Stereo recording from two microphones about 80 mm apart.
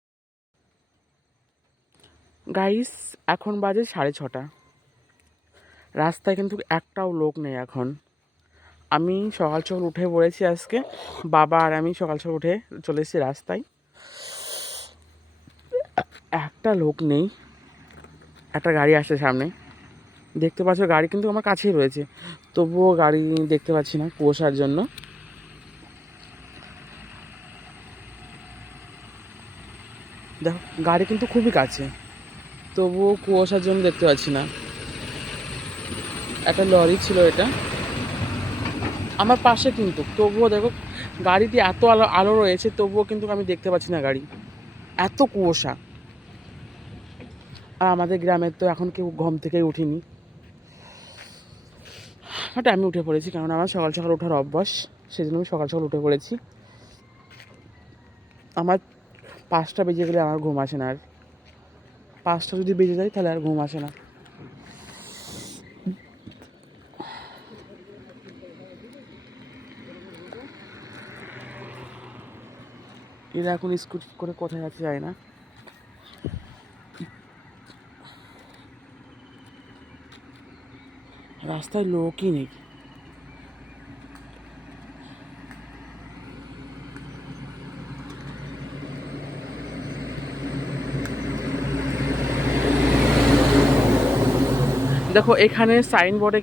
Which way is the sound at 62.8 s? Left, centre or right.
Right.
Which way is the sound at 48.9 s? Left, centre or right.
Right.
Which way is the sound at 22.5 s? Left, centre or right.
Right.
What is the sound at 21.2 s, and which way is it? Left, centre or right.
Speech, right.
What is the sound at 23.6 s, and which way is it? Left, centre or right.
Speech, right.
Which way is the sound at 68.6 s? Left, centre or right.
Right.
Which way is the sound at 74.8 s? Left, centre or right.
Centre.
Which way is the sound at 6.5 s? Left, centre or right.
Right.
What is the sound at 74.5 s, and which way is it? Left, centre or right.
Speech, right.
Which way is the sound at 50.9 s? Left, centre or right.
Right.